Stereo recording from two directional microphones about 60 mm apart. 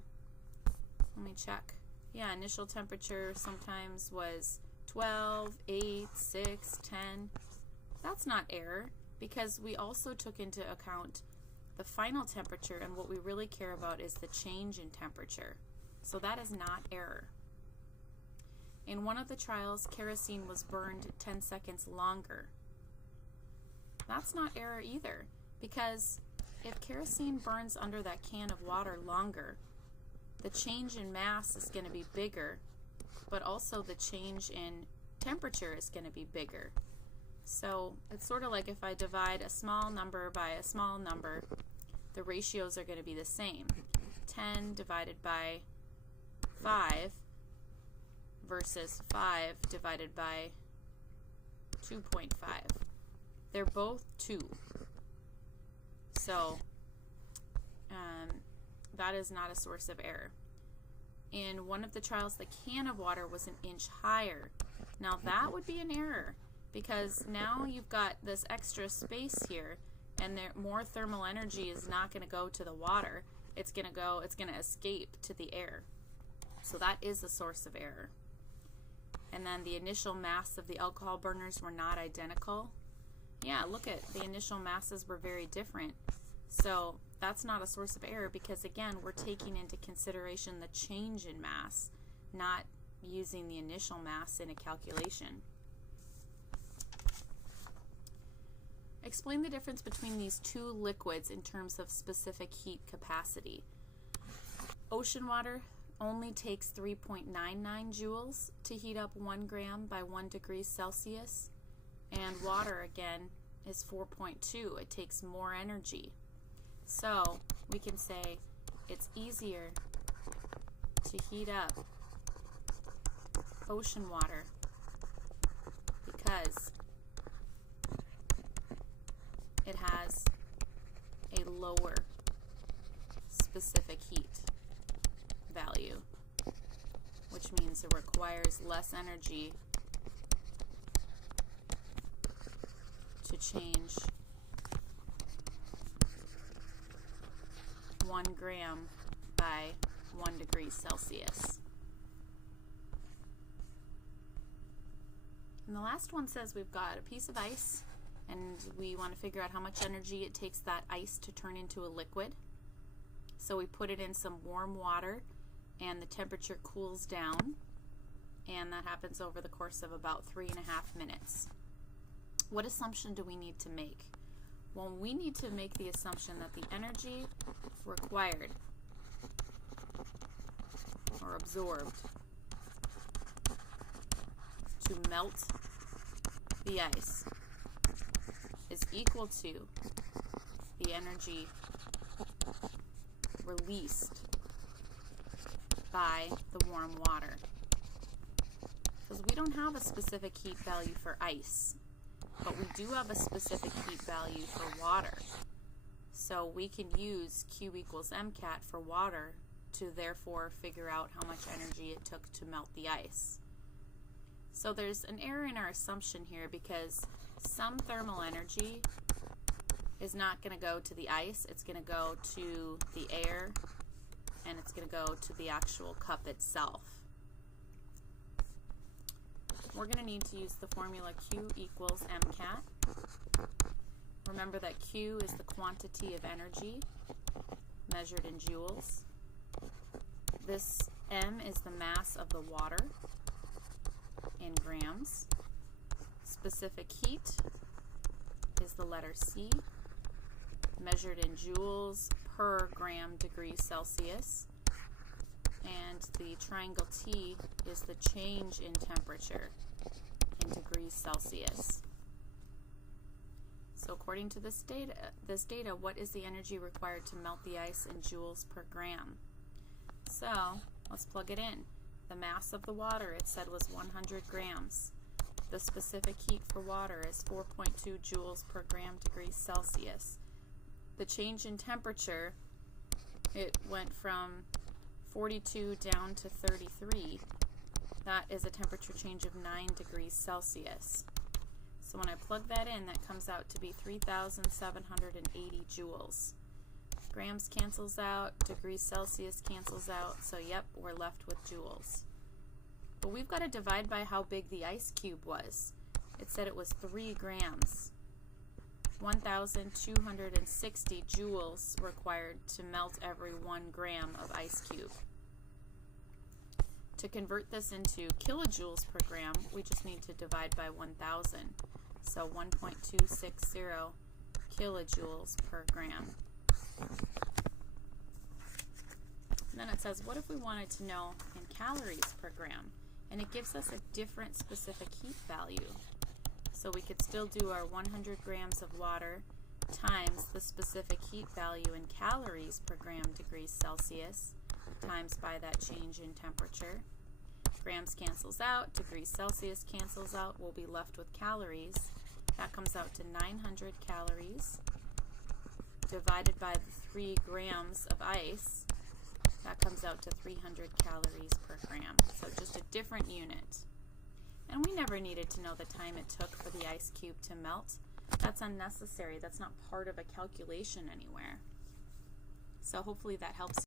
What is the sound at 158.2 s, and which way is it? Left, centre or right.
A woman's voice, left.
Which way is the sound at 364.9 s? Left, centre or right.
Left.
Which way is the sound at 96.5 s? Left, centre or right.
Left.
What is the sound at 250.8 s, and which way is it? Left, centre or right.
Speech, left.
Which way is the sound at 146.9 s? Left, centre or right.
Centre.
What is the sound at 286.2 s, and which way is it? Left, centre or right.
A woman's voice, centre.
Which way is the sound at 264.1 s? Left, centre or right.
Left.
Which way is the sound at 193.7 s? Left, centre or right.
Left.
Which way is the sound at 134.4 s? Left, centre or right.
Centre.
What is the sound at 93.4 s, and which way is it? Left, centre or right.
A woman's voice, left.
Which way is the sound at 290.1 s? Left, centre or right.
Left.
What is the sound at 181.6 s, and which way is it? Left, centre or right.
Speech, left.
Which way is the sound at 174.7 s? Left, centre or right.
Left.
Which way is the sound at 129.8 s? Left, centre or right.
Left.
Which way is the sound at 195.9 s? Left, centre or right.
Centre.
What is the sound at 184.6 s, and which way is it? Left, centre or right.
Writing, left.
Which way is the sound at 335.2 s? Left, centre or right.
Left.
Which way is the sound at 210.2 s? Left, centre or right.
Left.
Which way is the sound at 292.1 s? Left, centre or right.
Left.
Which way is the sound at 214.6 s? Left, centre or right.
Left.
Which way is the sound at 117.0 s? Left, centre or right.
Left.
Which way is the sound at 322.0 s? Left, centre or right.
Right.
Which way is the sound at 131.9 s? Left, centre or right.
Centre.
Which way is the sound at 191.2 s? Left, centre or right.
Left.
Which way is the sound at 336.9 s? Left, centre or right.
Left.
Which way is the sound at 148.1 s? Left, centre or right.
Centre.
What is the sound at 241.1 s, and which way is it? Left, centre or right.
Speech, left.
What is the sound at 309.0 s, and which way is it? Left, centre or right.
Speech, left.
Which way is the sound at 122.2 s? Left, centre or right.
Left.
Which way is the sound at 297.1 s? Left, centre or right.
Left.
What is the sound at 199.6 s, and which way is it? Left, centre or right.
A woman's voice, left.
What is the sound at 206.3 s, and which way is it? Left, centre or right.
A woman's voice, left.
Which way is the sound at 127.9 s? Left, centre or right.
Left.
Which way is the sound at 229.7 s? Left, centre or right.
Left.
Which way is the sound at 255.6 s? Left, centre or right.
Left.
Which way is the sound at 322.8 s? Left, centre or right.
Left.